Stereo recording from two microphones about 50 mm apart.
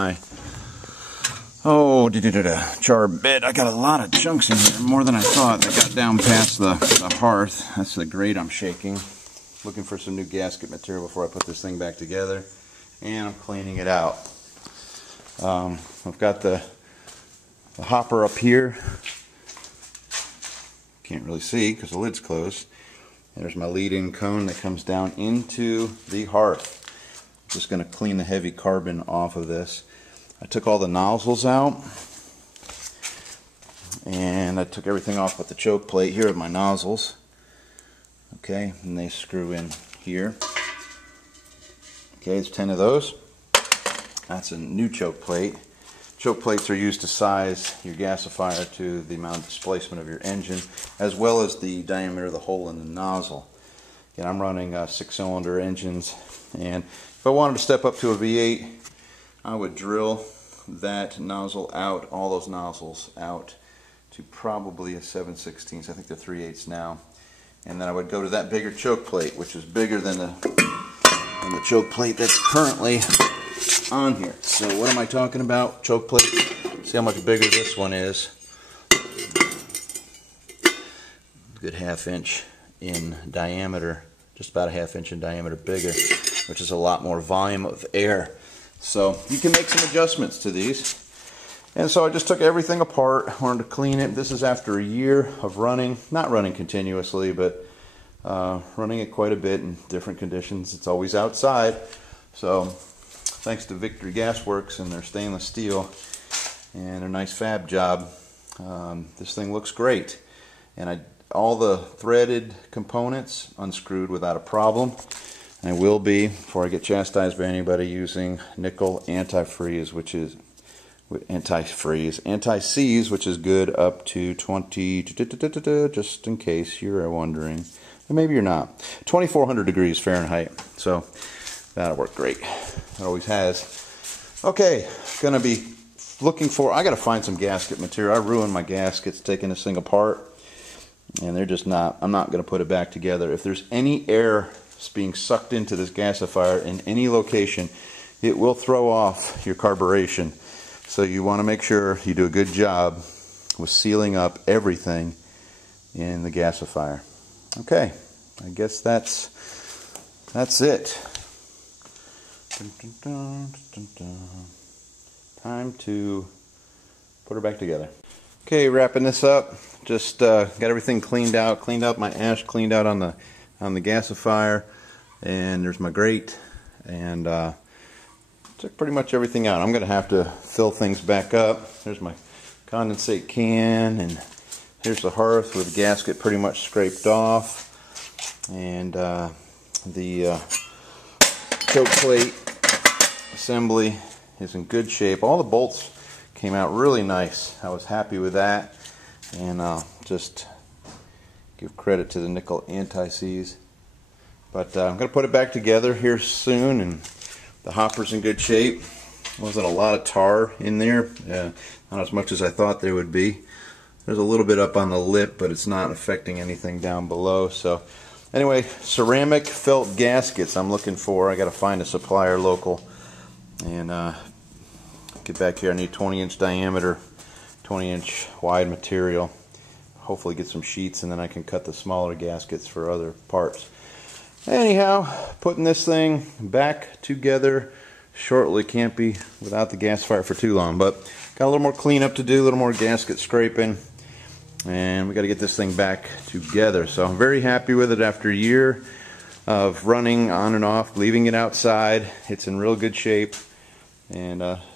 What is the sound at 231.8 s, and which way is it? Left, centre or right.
Speech, left.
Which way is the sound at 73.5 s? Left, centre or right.
Centre.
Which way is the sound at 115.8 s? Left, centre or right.
Centre.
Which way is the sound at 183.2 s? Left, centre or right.
Left.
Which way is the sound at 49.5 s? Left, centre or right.
Centre.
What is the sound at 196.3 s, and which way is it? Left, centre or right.
A man's voice, left.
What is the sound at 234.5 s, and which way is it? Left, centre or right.
Speech, left.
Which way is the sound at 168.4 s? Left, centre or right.
Left.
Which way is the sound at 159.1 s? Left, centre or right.
Left.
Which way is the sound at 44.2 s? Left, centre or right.
Centre.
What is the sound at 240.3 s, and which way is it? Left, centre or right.
Speech, left.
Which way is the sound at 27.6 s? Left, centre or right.
Left.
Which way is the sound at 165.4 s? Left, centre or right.
Left.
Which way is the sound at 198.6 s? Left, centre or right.
Centre.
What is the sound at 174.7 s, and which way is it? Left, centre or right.
Speech, left.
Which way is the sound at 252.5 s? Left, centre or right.
Left.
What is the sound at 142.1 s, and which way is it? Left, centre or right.
Speech, centre.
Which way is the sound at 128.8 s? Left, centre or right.
Right.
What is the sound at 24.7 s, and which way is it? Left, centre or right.
Speech, left.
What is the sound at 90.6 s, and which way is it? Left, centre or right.
Speech, left.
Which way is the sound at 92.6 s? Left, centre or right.
Left.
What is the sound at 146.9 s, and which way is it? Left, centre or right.
Speech, left.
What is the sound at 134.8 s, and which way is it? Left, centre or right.
Speech, left.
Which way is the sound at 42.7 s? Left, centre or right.
Centre.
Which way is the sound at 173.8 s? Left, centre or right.
Left.